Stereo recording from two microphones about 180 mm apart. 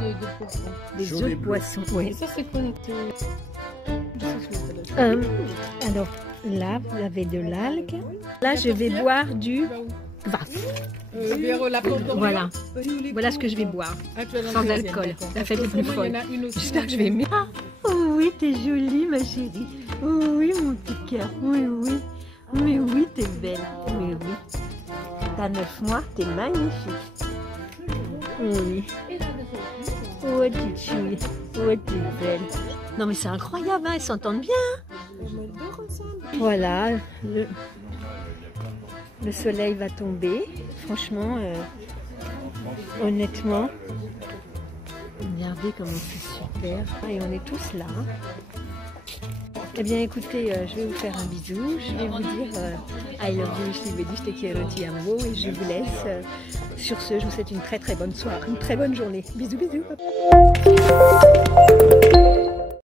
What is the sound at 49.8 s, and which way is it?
Speech, 5° left (ahead or behind).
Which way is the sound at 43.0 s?
5° left (ahead or behind).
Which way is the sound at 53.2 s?
5° left (ahead or behind).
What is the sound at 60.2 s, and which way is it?
Music, centre (ahead or behind).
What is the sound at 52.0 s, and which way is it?
Music, 35° left (ahead or behind).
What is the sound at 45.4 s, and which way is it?
Speech, 25° left (ahead or behind).